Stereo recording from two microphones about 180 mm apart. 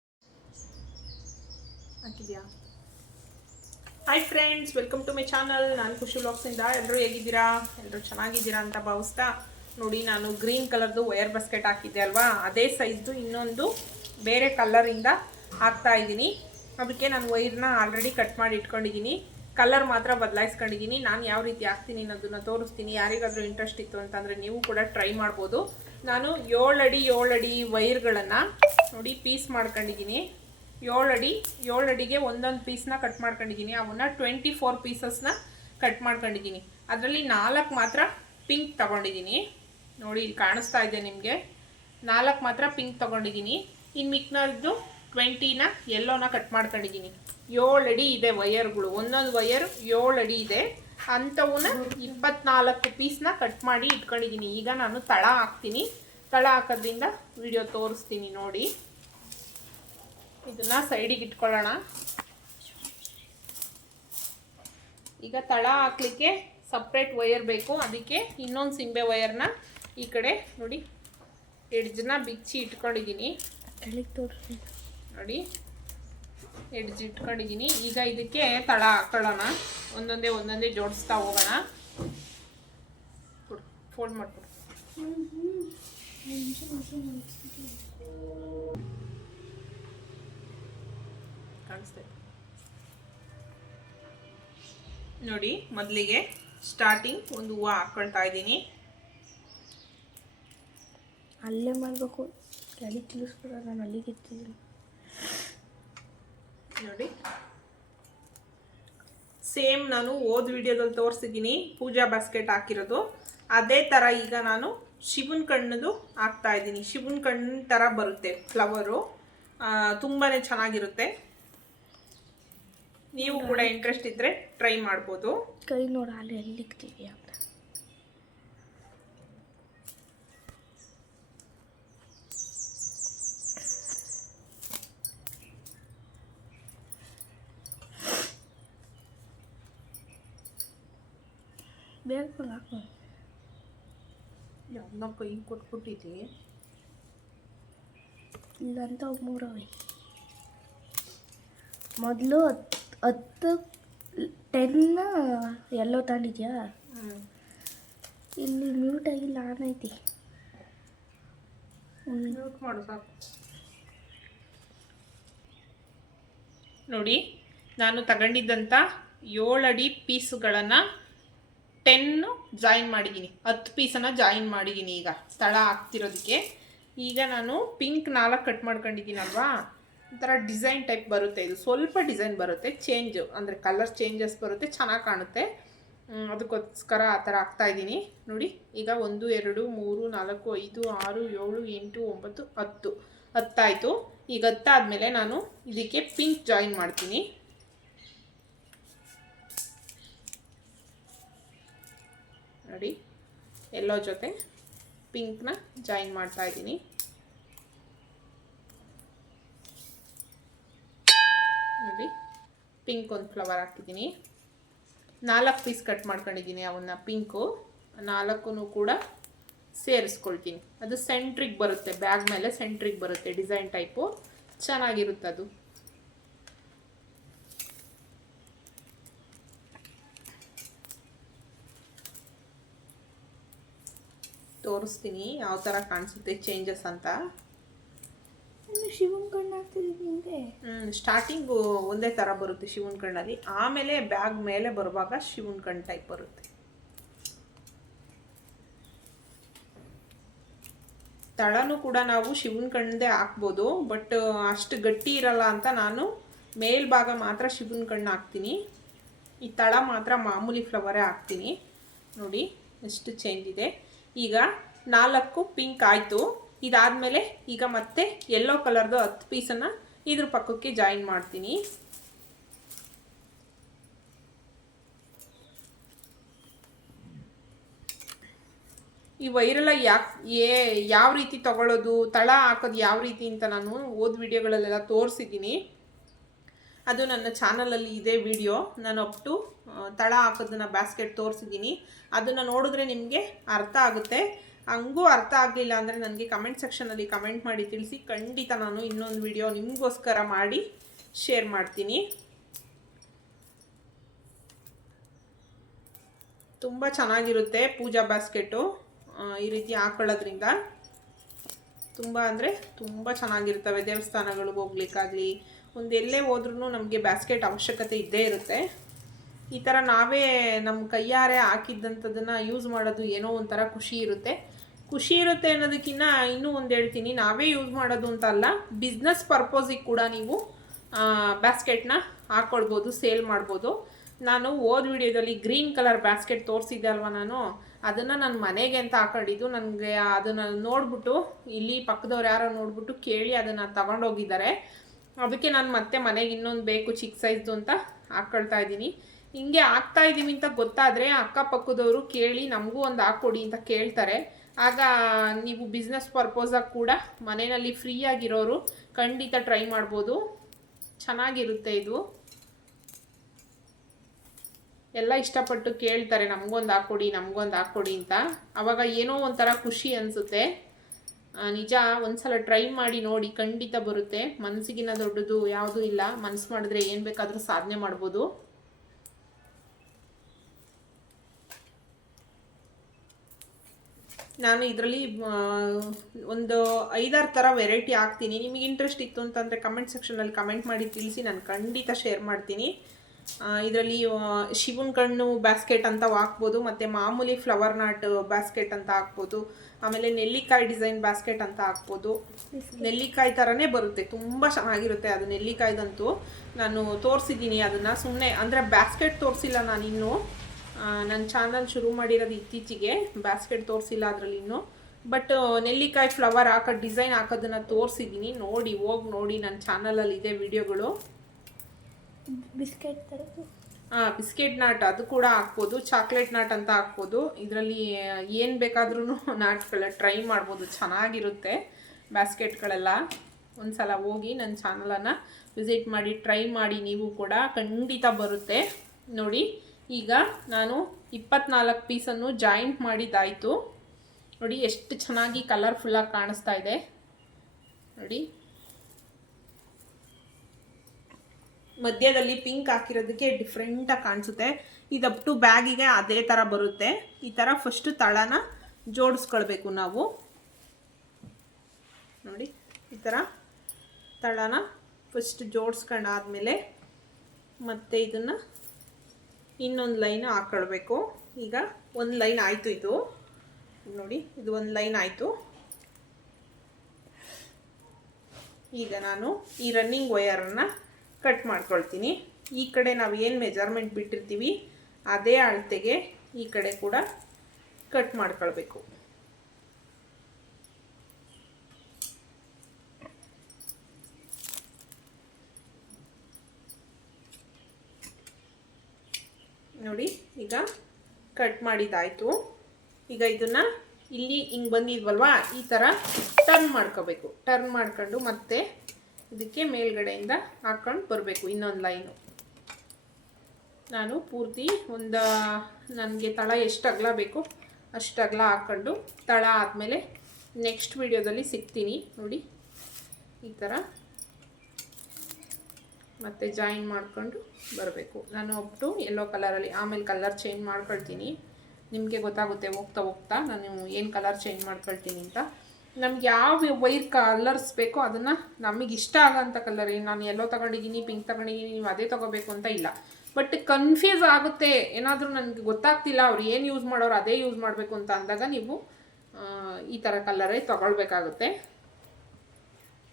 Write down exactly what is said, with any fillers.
ಹಾಕಿದ್ಯಾ? Hi friends, welcome to my channel. ನಾನು ಖುಷಿ ವ್ಲಾಗ್ಸಿಂದ. ಎಲ್ಲರೂ ಹೇಗಿದ್ದೀರಾ? ಎಲ್ಲರೂ ಚೆನ್ನಾಗಿದ್ದೀರಾ ಅಂತ ಭಾವಿಸ್ತಾ, ನೋಡಿ ನಾನು ಗ್ರೀನ್ ಕಲರ್ದು ವಯರ್ ಬಾಸ್ಕೆಟ್ ಹಾಕಿದ್ದೆ ಅಲ್ವಾ, ಅದೇ ಸೈಜ್ದು ಇನ್ನೊಂದು ಬೇರೆ ಕಲರಿಂದ ಹಾಕ್ತಾ ಇದ್ದೀನಿ. ಅದಕ್ಕೆ ನಾನು ವೈರ್ನ ಆಲ್ರೆಡಿ ಕಟ್ ಮಾಡಿ ಇಟ್ಕೊಂಡಿದ್ದೀನಿ. ಕಲರ್ ಮಾತ್ರ ಬದಲಾಯಿಸ್ಕೊಂಡಿದ್ದೀನಿ. ನಾನು ಯಾವ ರೀತಿ ಹಾಕ್ತೀನಿ ಅನ್ನೋದನ್ನು ತೋರಿಸ್ತೀನಿ. ಯಾರಿಗಾದರೂ ಇಂಟ್ರೆಸ್ಟ್ ಇತ್ತು ಅಂತಂದರೆ ನೀವು ಕೂಡ ಟ್ರೈ ಮಾಡ್ಬೋದು. ನಾನು ಏಳು ಅಡಿ ಏಳು ಅಡಿ ವೈರ್ಗಳನ್ನು ನೋಡಿ ಪೀಸ್ ಮಾಡ್ಕೊಂಡಿದ್ದೀನಿ. ಏಳು ಅಡಿ ಏಳು ಅಡಿಗೆ ಒಂದೊಂದು ಪೀಸ್ನ ಕಟ್ ಮಾಡ್ಕೊಂಡಿದ್ದೀನಿ. ಅವನ್ನ ಟ್ವೆಂಟಿ ಫೋರ್ ಪೀಸಸ್ನ ಕಟ್ ಮಾಡ್ಕೊಂಡಿದ್ದೀನಿ. ಅದರಲ್ಲಿ ನಾಲ್ಕು ಮಾತ್ರ ಪಿಂಕ್ ತೊಗೊಂಡಿದ್ದೀನಿ. ನೋಡಿ ಇಲ್ಲಿ ಕಾಣಿಸ್ತಾ ಇದೆ ನಿಮಗೆ. ನಾಲ್ಕು ಮಾತ್ರ ಪಿಂಕ್ ತೊಗೊಂಡಿದ್ದೀನಿ. ಇನ್ನು ಮಿಕ್ಕಿದ್ದು ಟ್ವೆಂಟಿನ ಎಲ್ಲೋನ ಕಟ್ ಮಾಡ್ಕೊಂಡಿದ್ದೀನಿ. ಏಳು ಅಡಿ ಇದೆ ವಯರ್ಗಳು, ಒಂದೊಂದು ವಯರ್ ಏಳು ಅಡಿ ಇದೆ. ಅಂಥವನ್ನ ಇಪ್ಪತ್ನಾಲ್ಕು ಪೀಸ್ನ ಕಟ್ ಮಾಡಿ ಇಟ್ಕೊಂಡಿದ್ದೀನಿ. ಈಗ ನಾನು ತಳ ಹಾಕ್ತೀನಿ. ತಳ ಹಾಕೋದ್ರಿಂದ ವಿಡಿಯೋ ತೋರಿಸ್ತೀನಿ ನೋಡಿ. ಇದನ್ನು ಸೈಡಿಗೆ ಇಟ್ಕೊಳ್ಳೋಣ. ಈಗ ತಳ ಹಾಕ್ಲಿಕ್ಕೆ ಸಪ್ರೇಟ್ ವಯರ್ ಬೇಕು. ಅದಕ್ಕೆ ಇನ್ನೊಂದು ಸಿಂಬೆ ವಯರ್ನ ಈ ಕಡೆ ನೋಡಿ ಎಡ್ಜನ್ನ ಬಿಚ್ಚಿ ಇಟ್ಕೊಂಡಿದ್ದೀನಿ. ನೋಡಿ ಎಡ್ಜ್ ಇಟ್ಕೊಂಡಿದ್ದೀನಿ. ಈಗ ಇದಕ್ಕೆ ತಳ ಹಾಕೊಳ್ಳೋಣ. ಒಂದೊಂದೇ ಒಂದೊಂದೇ ಜೋಡಿಸ್ತಾ ಹೋಗೋಣ. ಫೋಲ್ಡ್ ಮಾಡ್ಕೊಡು. ಕಾಣಿಸ್ತೈತೆ ನೋಡಿ. ಮೊದಲಿಗೆ ಸ್ಟಾರ್ಟಿಂಗ್ ಒಂದು ಹೂವು ಹಾಕ್ಕೊಳ್ತಾ ಇದ್ದೀನಿ. ಅಲ್ಲೇ ಮಾಡಬೇಕು, ಕೆಳಗೆ ತಿಳಿಸ್ಬಿಡ. ನಾನು ಅಲ್ಲಿಗೆ ಎತ್ತಿದ್ದೀನಿ ನೋಡಿ. ಸೇಮ್ ನಾನು ಓದ್ ವಿಡಿಯೋದಲ್ಲಿ ತೋರಿಸಿದ್ದೀನಿ ಪೂಜಾ ಬಾಸ್ಕೆಟ್ ಹಾಕಿರೋದು. ಅದೇ ಥರ ಈಗ ನಾನು ಶಿವನ ಕಣ್ಣದು ಹಾಕ್ತಾ ಇದ್ದೀನಿ. ಶಿವನ ಕಣ್ಣು ಥರ ಬರುತ್ತೆ ಫ್ಲವರು, ತುಂಬಾ ಚೆನ್ನಾಗಿರುತ್ತೆ. ನೀವು ಕೂಡ ಇಂಟ್ರೆಸ್ಟ್ ಇದ್ದರೆ ಟ್ರೈ ಮಾಡ್ಬೋದು. ಕೈ ನೋಡಿ ಅಲ್ಲಿ ಎಲ್ಲಿಕ್ತೀವಿ ಅಂತ. ಬೇಗ ಹಾಕೋ. ಯಾವ್ದನ್ನ ಕೈ ಕೊಟ್ಬಿಟ್ಟಿದ್ದಿ ಇಲ್ಲಂತ ಮೂರವೆ. ಮೊದಲು ಹತ್ತು ಟೆನ್ನ ಎಲ್ಲೋ ತಗೊಂಡಿದ್ಯಾ? ಇಲ್ಲಿ ಮ್ಯೂಟ್ ಆಗಿಲ್ಲ, ಆನ್ ಐತಿ. ಮ್ಯೂಟ್ ಮಾಡು ಸಾಕು. ನೋಡಿ ನಾನು ತಗೊಂಡಿದ್ದಂಥ ಏಳು ಅಡಿ ಪೀಸುಗಳನ್ನು ಟೆನ್ನು ಜಾಯಿನ್ ಮಾಡಿದ್ದೀನಿ. ಹತ್ತು ಪೀಸನ್ನು ಜಾಯಿನ್ ಮಾಡಿದ್ದೀನಿ ಈಗ ತಳ ಹಾಕ್ತಿರೋದಕ್ಕೆ. ಈಗ ನಾನು ಪಿಂಕ್ ನಾಲ್ಕು ಕಟ್ ಮಾಡ್ಕೊಂಡಿದ್ದೀನಲ್ವಾ, ಒಂಥರ ಡಿಸೈನ್ ಟೈಪ್ ಬರುತ್ತೆ. ಇದು ಸ್ವಲ್ಪ ಡಿಸೈನ್ ಬರುತ್ತೆ, ಚೇಂಜು ಅಂದರೆ ಕಲರ್ ಚೇಂಜಸ್ ಬರುತ್ತೆ, ಚೆನ್ನಾಗಿ ಕಾಣುತ್ತೆ. ಅದಕ್ಕೋಸ್ಕರ ಆ ಥರ ಹಾಕ್ತಾಯಿದ್ದೀನಿ ನೋಡಿ. ಈಗ ಒಂದು ಎರಡು ಮೂರು ನಾಲ್ಕು ಐದು ಆರು ಏಳು ಎಂಟು ಒಂಬತ್ತು ಹತ್ತು ಹತ್ತಾಯಿತು. ಈಗ ಹತ್ತಾದಮೇಲೆ ನಾನು ಇದಕ್ಕೆ ಪಿಂಕ್ ಜಾಯಿನ್ ಮಾಡ್ತೀನಿ. ನೋಡಿ ಎಲ್ಲೋ ಜೊತೆ ಪಿಂಕ್ನ ಜಾಯಿನ್ ಮಾಡ್ತಾ ಇದ್ದೀನಿ. ನೋಡಿ ಪಿಂಕ್ ಒಂದು ಫ್ಲವರ್ ಹಾಕಿದ್ದೀನಿ. ನಾಲ್ಕು ಪೀಸ್ ಕಟ್ ಮಾಡ್ಕೊಂಡಿದ್ದೀನಿ. ಅವನ್ನ ಪಿಂಕು ನಾಲ್ಕು ಕೂಡ ಸೇರಿಸ್ಕೊಳ್ತೀನಿ. ಅದು ಸೆಂಟ್ರಿಗೆ ಬರುತ್ತೆ, ಬ್ಯಾಗ್ ಮೇಲೆ ಸೆಂಟ್ರಿಗೆ ಬರುತ್ತೆ, ಡಿಸೈನ್ ಟೈಪು ಚೆನ್ನಾಗಿರುತ್ತೆ ಅದು. ತೋರಿಸ್ತೀನಿ ಯಾವ ಥರ ಕಾಣಿಸುತ್ತೆ ಚೇಂಜಸ್ ಅಂತ. ಶಿವನ ಕಣ್ಣು ಹಾಕ್ತಿದ್ದೀನಿ ಹಿಂಗೆ. ಹ್ಞೂ ಸ್ಟಾರ್ಟಿಂಗು ಒಂದೇ ಥರ ಬರುತ್ತೆ ಶಿವನ ಕಣ್ಣಲ್ಲಿ, ಆಮೇಲೆ ಬ್ಯಾಗ್ ಮೇಲೆ ಬರುವಾಗ ಶಿವನ ಕಣ್ಣು ಟೈಪ್ ಬರುತ್ತೆ. ತಳನೂ ಕೂಡ ನಾವು ಶಿವನ ಕಣ್ಣದೇ ಹಾಕ್ಬೋದು, ಬಟ್ ಅಷ್ಟು ಗಟ್ಟಿ ಇರಲ್ಲ ಅಂತ ನಾನು ಮೇಲ್ಭಾಗ ಮಾತ್ರ ಶಿವನ ಕಣ್ಣು ಹಾಕ್ತೀನಿ. ಈ ತಳ ಮಾತ್ರ ಮಾಮೂಲಿ ಫ್ಲವರೇ ಹಾಕ್ತೀನಿ. ನೋಡಿ ಎಷ್ಟು ಚೇಂಜ್ ಇದೆ. ಈಗ ನಾಲ್ಕು ಪಿಂಕ್ ಆಯಿತು. ಇದಾದಮೇಲೆ ಈಗ ಮತ್ತೆ ಯೆಲ್ಲೋ ಕಲರ್ದು ಹತ್ತು ಪೀಸನ್ನು ಇದ್ರ ಪಕ್ಕಕ್ಕೆ ಜಾಯಿನ್ ಮಾಡ್ತೀನಿ. ಈ ವೈರೆಲ್ಲ ಯಾಕೆ ಏ ಯಾವ ರೀತಿ ತೊಗೊಳ್ಳೋದು, ತಳ ಹಾಕೋದು ಯಾವ ರೀತಿ ಅಂತ ನಾನು ಓದ್ ವಿಡಿಯೋಗಳಲ್ಲೆಲ್ಲ ತೋರಿಸಿದ್ದೀನಿ. ಅದು ನನ್ನ ಚಾನಲಲ್ಲಿ ಇದೆ ವಿಡಿಯೋ. ನಾನು ಅಪ್ ಟು ತಳ ಹಾಕೋದನ್ನ ಬ್ಯಾಸ್ಕೆಟ್ ತೋರಿಸಿದ್ದೀನಿ. ಅದನ್ನು ನೋಡಿದ್ರೆ ನಿಮಗೆ ಅರ್ಥ ಆಗುತ್ತೆ. ಹಂಗೂ ಅರ್ಥ ಆಗಲಿಲ್ಲ ಅಂದರೆ ನನಗೆ ಕಮೆಂಟ್ ಸೆಕ್ಷನಲ್ಲಿ ಕಮೆಂಟ್ ಮಾಡಿ ತಿಳಿಸಿ. ಖಂಡಿತ ನಾನು ಇನ್ನೊಂದು ವಿಡಿಯೋ ನಿಮಗೋಸ್ಕರ ಮಾಡಿ ಶೇರ್ ಮಾಡ್ತೀನಿ. ತುಂಬ ಚೆನ್ನಾಗಿರುತ್ತೆ ಪೂಜಾ ಬ್ಯಾಸ್ಕೆಟು. ಈ ರೀತಿ ಹಾಕೊಳ್ಳೋದ್ರಿಂದ ತುಂಬ ಅಂದರೆ ತುಂಬ ಚೆನ್ನಾಗಿರ್ತವೆ. ದೇವಸ್ಥಾನಗಳಿಗೆ ಹೋಗ್ಲಿಕ್ಕಾಗಲಿ ಒಂದು ಎಲ್ಲೇ ಹೋದ್ರೂ ನಮಗೆ ಬ್ಯಾಸ್ಕೆಟ್ ಅವಶ್ಯಕತೆ ಇದ್ದೇ ಇರುತ್ತೆ. ಈ ಥರ ನಾವೇ ನಮ್ಮ ಕೈಯಾರೆ ಹಾಕಿದ್ದಂಥದ್ದನ್ನು ಯೂಸ್ ಮಾಡೋದು ಏನೋ ಒಂಥರ ಖುಷಿ ಇರುತ್ತೆ. ಖುಷಿ ಇರುತ್ತೆ ಅನ್ನೋದಕ್ಕಿಂತ ಇನ್ನೂ ಒಂದು ಹೇಳ್ತೀನಿ, ನಾವೇ ಯೂಸ್ ಮಾಡೋದು ಅಂತ ಅಲ್ಲ, ಬಿಸ್ನೆಸ್ ಪರ್ಪೋಸಿಗೆ ಕೂಡ ನೀವು ಬ್ಯಾಸ್ಕೆಟ್ನ ಹಾಕ್ಕೊಳ್ಬೋದು, ಸೇಲ್ ಮಾಡ್ಬೋದು. ನಾನು ಓದ್ ವಿಡಿಯೋದಲ್ಲಿ ಗ್ರೀನ್ ಕಲರ್ ಬ್ಯಾಸ್ಕೆಟ್ ತೋರಿಸಿದ್ದೆ ಅಲ್ವ, ನಾನು ಅದನ್ನು ನನ್ನ ಮನೆಗೆ ಅಂತ ಹಾಕೊಂಡಿದ್ದು. ನನಗೆ ಅದನ್ನು ನೋಡಿಬಿಟ್ಟು ಇಲ್ಲಿ ಪಕ್ಕದವ್ರು ಯಾರೋ ನೋಡಿಬಿಟ್ಟು ಕೇಳಿ ಅದನ್ನು ತಗೊಂಡೋಗಿದ್ದಾರೆ. ಅದಕ್ಕೆ ನಾನು ಮತ್ತೆ ಮನೆಗೆ ಇನ್ನೊಂದು ಬೇಕು ಚಿಕ್ಕ ಸೈಜ್ದು ಅಂತ ಹಾಕ್ಕೊಳ್ತಾ ಇದ್ದೀನಿ. ಹಿಂಗೆ ಹಾಕ್ತಾ ಇದ್ದೀವಿ ಅಂತ ಗೊತ್ತಾದರೆ ಅಕ್ಕಪಕ್ಕದವರು ಕೇಳಿ ನಮಗೂ ಒಂದು ಹಾಕ್ಕೊಡಿ ಅಂತ ಕೇಳ್ತಾರೆ. ಆಗ ನೀವು ಬಿಸ್ನೆಸ್ ಪರ್ಪೋಸಾಗಿ ಕೂಡ ಮನೆಯಲ್ಲಿ ಫ್ರೀಯಾಗಿರೋರು ಖಂಡಿತ ಟ್ರೈ ಮಾಡ್ಬೋದು. ಚೆನ್ನಾಗಿರುತ್ತೆ ಇದು. ಎಲ್ಲ ಇಷ್ಟಪಟ್ಟು ಕೇಳ್ತಾರೆ ನಮಗೊಂದು ಹಾಕ್ಕೊಡಿ ನಮಗೊಂದು ಹಾಕ್ಕೊಡಿ ಅಂತ. ಆವಾಗ ಏನೋ ಒಂಥರ ಖುಷಿ ಅನಿಸುತ್ತೆ. ನಿಜ ಒಂದ್ಸಲ ಟ್ರೈ ಮಾಡಿ ನೋಡಿ, ಖಂಡಿತ ಬರುತ್ತೆ. ಮನಸ್ಸಿಗಿನ ದೊಡ್ಡದು ಯಾವುದೂ ಇಲ್ಲ. ಮನಸ್ಸು ಮಾಡಿದ್ರೆ ಏನು ಬೇಕಾದರೂ ಸಾಧನೆ ಮಾಡ್ಬೋದು. ನಾನು ಇದರಲ್ಲಿ ಒಂದು ಐದಾರು ಥರ ವೆರೈಟಿ ಹಾಕ್ತೀನಿ. ನಿಮಗೆ ಇಂಟ್ರೆಸ್ಟ್ ಇತ್ತು ಅಂತಂದರೆ ಕಮೆಂಟ್ ಸೆಕ್ಷನಲ್ಲಿ ಕಮೆಂಟ್ ಮಾಡಿ ತಿಳಿಸಿ, ನಾನು ಖಂಡಿತ ಶೇರ್ ಮಾಡ್ತೀನಿ. ಇದರಲ್ಲಿ ಶಿವನ ಕಣ್ಣು ಬ್ಯಾಸ್ಕೆಟ್ ಅಂತ ಹಾಕ್ಬೋದು, ಮತ್ತು ಮಾಮೂಲಿ ಫ್ಲವರ್ ನಾಟ್ ಬ್ಯಾಸ್ಕೆಟ್ ಅಂತ ಹಾಕ್ಬೋದು, ಆಮೇಲೆ ನೆಲ್ಲಿಕಾಯಿ ಡಿಸೈನ್ ಬ್ಯಾಸ್ಕೆಟ್ ಅಂತ ಹಾಕ್ಬೋದು. ನೆಲ್ಲಿಕಾಯಿ ಥರನೇ ಬರುತ್ತೆ, ತುಂಬ ಚೆನ್ನಾಗಿರುತ್ತೆ ಅದು. ನೆಲ್ಲಿಕಾಯ್ದಂತೂ ನಾನು ತೋರಿಸಿದ್ದೀನಿ ಅದನ್ನು. ಸುಮ್ಮನೆ ಅಂದರೆ ಬ್ಯಾಸ್ಕೆಟ್ ತೋರಿಸಿಲ್ಲ ನಾನು ಇನ್ನೂ. ನನ್ನ ಚಾನಲ್ ಶುರು ಮಾಡಿರೋದು ಇತ್ತೀಚೆಗೆ, ಬ್ಯಾಸ್ಕೆಟ್ ತೋರಿಸಿಲ್ಲ ಅದರಲ್ಲಿ ಇನ್ನೂ. ಬಟ್ ನೆಲ್ಲಿಕಾಯಿ ಫ್ಲವರ್ ಹಾಕೋ ಡಿಸೈನ್ ಹಾಕೋದನ್ನು ತೋರಿಸಿದ್ದೀನಿ. ನೋಡಿ, ಹೋಗಿ ನೋಡಿ, ನನ್ನ ಚಾನಲಲ್ಲಿ ಇದೆ ವಿಡಿಯೋಗಳು. ಬಿಸ್ಕೆಟ್ ಥರದ್ದು ಹಾಂ ಬಿಸ್ಕೆಟ್ ನಾಟ್ ಅದು ಕೂಡ ಹಾಕ್ಬೋದು, ಚಾಕ್ಲೇಟ್ ನಾಟ್ ಅಂತ ಹಾಕ್ಬೋದು. ಇದರಲ್ಲಿ ಏನು ಬೇಕಾದ್ರೂ ನಾಟ್ಗಳ ಟ್ರೈ ಮಾಡ್ಬೋದು. ಚೆನ್ನಾಗಿರುತ್ತೆ ಬ್ಯಾಸ್ಕೆಟ್ಗಳೆಲ್ಲ. ಒಂದು ಸಲ ಹೋಗಿ ನನ್ನ ಚಾನಲನ್ನು ವಿಸಿಟ್ ಮಾಡಿ ಟ್ರೈ ಮಾಡಿ, ನೀವು ಕೂಡ ಖಂಡಿತ ಬರುತ್ತೆ. ನೋಡಿ, ಈಗ ನಾನು ಇಪ್ಪತ್ನಾಲ್ಕು ಪೀಸನ್ನು ಜಾಯಿಂಟ್ ಮಾಡಿದ್ದಾಯಿತು. ನೋಡಿ ಎಷ್ಟು ಚೆನ್ನಾಗಿ ಕಲರ್ಫುಲ್ಲಾಗಿ ಕಾಣಿಸ್ತಾ ಇದೆ ನೋಡಿ. ಮಧ್ಯದಲ್ಲಿ ಪಿಂಕ್ ಹಾಕಿರೋದಕ್ಕೆ ಡಿಫ್ರೆಂಟಾಗಿ ಕಾಣಿಸುತ್ತೆ. ಇದು ಅಪ್ ಟು ಬ್ಯಾಗಿಗೆ ಅದೇ ಥರ ಬರುತ್ತೆ. ಈ ಥರ ಫಸ್ಟು ತಳನ ಜೋಡಿಸ್ಕೊಳ್ಬೇಕು ನಾವು. ನೋಡಿ, ಈ ಥರ ತಳನ ಫಸ್ಟ್ ಜೋಡಿಸ್ಕೊಂಡಾದ್ಮೇಲೆ ಮತ್ತೆ ಇದನ್ನು ಇನ್ನೊಂದು ಲೈನ್ ಹಾಕ್ಕೊಳ್ಬೇಕು. ಈಗ ಒಂದು ಲೈನ್ ಆಯಿತು. ಇದು ನೋಡಿ, ಇದು ಒಂದು ಲೈನ್ ಆಯಿತು. ಈಗ ನಾನು ಈ ರನ್ನಿಂಗ್ ವಯರನ್ನು ಕಟ್ ಮಾಡ್ಕೊಳ್ತೀನಿ. ಈ ಕಡೆ ನಾವು ಏನು ಮೆಜರ್ಮೆಂಟ್ ಬಿಟ್ಟಿರ್ತೀವಿ ಅದೇ ಅಳತೆಗೆ ಈ ಕಡೆ ಕೂಡ ಕಟ್ ಮಾಡ್ಕೊಳ್ಬೇಕು. ನೋಡಿ, ಈಗ ಕಟ್ ಮಾಡಿದ್ದಾಯಿತು. ಈಗ ಇದನ್ನು ಇಲ್ಲಿ ಹಿಂಗೆ ಬಂದಿದ್ವಲ್ವಾ, ಈ ಥರ ಟರ್ನ್ ಮಾಡ್ಕೋಬೇಕು. ಟರ್ನ್ ಮಾಡ್ಕೊಂಡು ಮತ್ತೆ ಇದಕ್ಕೆ ಮೇಲ್ಗಡೆಯಿಂದ ಹಾಕ್ಕೊಂಡು ಬರಬೇಕು ಇನ್ನೊಂದು ಲೈನು. ನಾನು ಪೂರ್ತಿ ಒಂದು ನನಗೆ ತಳ ಎಷ್ಟು ಅಗಲ ಬೇಕು ಅಷ್ಟು ಅಗಲ ಹಾಕ್ಕೊಂಡು ತಳ ಆದಮೇಲೆ ನೆಕ್ಸ್ಟ್ ವಿಡಿಯೋದಲ್ಲಿ ಸಿಗ್ತೀನಿ. ನೋಡಿ, ಈ ಥರ ಮತ್ತೆ ಜಾಯಿನ್ ಮಾಡ್ಕೊಂಡು ಬರಬೇಕು. ನಾನು ಅಪ್ ಟು ಯೆಲ್ಲೋ ಕಲರಲ್ಲಿ, ಆಮೇಲೆ ಕಲರ್ ಚೇಂಜ್ ಮಾಡ್ಕೊಳ್ತೀನಿ. ನಿಮಗೆ ಗೊತ್ತಾಗುತ್ತೆ ಹೋಗ್ತಾ ಹೋಗ್ತಾ ನಾನು ಏನು ಕಲರ್ ಚೇಂಜ್ ಮಾಡ್ಕೊಳ್ತೀನಿ ಅಂತ. ನಮ್ಗೆ ಯಾವ ವೈರ್ ಕಲರ್ಸ್ ಬೇಕೋ ಅದನ್ನು ನಮಗೆ ಇಷ್ಟ ಆಗೋಂಥ ಕಲರ್, ನಾನು ಎಲ್ಲೋ ತೊಗೊಂಡಿದ್ದೀನಿ, ಪಿಂಕ್ ತೊಗೊಂಡಿದ್ದೀನಿ, ನೀವು ಅದೇ ತೊಗೋಬೇಕು ಅಂತ ಇಲ್ಲ. ಬಟ್ ಕನ್ಫ್ಯೂಸ್ ಆಗುತ್ತೆ, ಏನಾದರೂ ನನಗೆ ಗೊತ್ತಾಗ್ತಿಲ್ಲ ಅವ್ರು ಏನು ಯೂಸ್ ಮಾಡೋರು ಅದೇ ಯೂಸ್ ಮಾಡಬೇಕು ಅಂತ ಅಂದಾಗ ನೀವು ಈ ಥರ ಕಲರೇ ತೊಗೊಳ್ಬೇಕಾಗುತ್ತೆ.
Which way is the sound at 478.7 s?
20° left (ahead or behind).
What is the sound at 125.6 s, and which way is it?
Speech, 5° right (ahead or behind).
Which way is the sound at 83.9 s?
5° left (ahead or behind).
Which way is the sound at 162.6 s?
10° left (ahead or behind).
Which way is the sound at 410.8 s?
20° left (ahead or behind).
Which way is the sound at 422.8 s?
15° right (ahead or behind).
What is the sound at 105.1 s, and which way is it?
Sneeze, 10° right (ahead or behind).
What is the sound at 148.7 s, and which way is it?
A woman's voice, 15° right (ahead or behind).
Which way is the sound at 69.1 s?
Centre (ahead or behind).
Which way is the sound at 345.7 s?
20° left (ahead or behind).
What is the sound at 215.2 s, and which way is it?
A woman's voice, 20° left (ahead or behind).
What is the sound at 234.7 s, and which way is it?
Speech, 20° left (ahead or behind).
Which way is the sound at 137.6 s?
10° right (ahead or behind).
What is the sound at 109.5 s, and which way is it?
Speech, 15° left (ahead or behind).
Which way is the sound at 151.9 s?
10° right (ahead or behind).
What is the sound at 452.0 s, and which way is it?
A woman's voice, 20° left (ahead or behind).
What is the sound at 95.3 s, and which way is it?
Speech, 15° left (ahead or behind).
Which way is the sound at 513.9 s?
20° left (ahead or behind).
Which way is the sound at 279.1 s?
20° left (ahead or behind).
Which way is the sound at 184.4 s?
20° left (ahead or behind).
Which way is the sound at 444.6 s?
25° left (ahead or behind).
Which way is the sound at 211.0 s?
Centre (ahead or behind).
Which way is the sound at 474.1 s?
20° left (ahead or behind).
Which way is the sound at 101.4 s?
10° right (ahead or behind).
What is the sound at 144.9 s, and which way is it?
Speech, 15° left (ahead or behind).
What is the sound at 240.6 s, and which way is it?
Speech, 25° left (ahead or behind).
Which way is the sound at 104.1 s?
5° right (ahead or behind).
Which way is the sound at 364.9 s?
20° left (ahead or behind).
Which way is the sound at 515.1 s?
20° left (ahead or behind).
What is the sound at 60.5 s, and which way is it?
A woman's voice, 10° left (ahead or behind).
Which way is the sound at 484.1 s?
15° left (ahead or behind).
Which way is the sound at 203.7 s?
20° left (ahead or behind).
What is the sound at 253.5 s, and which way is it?
A woman's voice, 25° left (ahead or behind).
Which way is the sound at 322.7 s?
20° left (ahead or behind).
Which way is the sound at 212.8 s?
25° left (ahead or behind).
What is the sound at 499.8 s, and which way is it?
A woman's voice, 20° left (ahead or behind).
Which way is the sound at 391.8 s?
20° left (ahead or behind).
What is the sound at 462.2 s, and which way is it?
A woman's voice, 20° left (ahead or behind).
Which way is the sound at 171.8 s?
25° left (ahead or behind).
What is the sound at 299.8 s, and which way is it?
Speech, 20° left (ahead or behind).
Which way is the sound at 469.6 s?
25° left (ahead or behind).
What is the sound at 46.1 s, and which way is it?
A woman's voice, 30° left (ahead or behind).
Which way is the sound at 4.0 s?
20° left (ahead or behind).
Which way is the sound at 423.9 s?
25° left (ahead or behind).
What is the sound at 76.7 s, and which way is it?
A woman's voice, 10° left (ahead or behind).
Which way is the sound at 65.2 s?
25° left (ahead or behind).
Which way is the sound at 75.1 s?
10° left (ahead or behind).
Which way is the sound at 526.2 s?
20° left (ahead or behind).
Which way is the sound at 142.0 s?
10° right (ahead or behind).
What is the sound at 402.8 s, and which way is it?
Speech, 20° left (ahead or behind).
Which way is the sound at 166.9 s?
20° left (ahead or behind).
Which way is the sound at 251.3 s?
25° left (ahead or behind).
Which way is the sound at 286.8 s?
20° left (ahead or behind).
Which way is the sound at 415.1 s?
20° left (ahead or behind).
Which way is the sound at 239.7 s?
15° right (ahead or behind).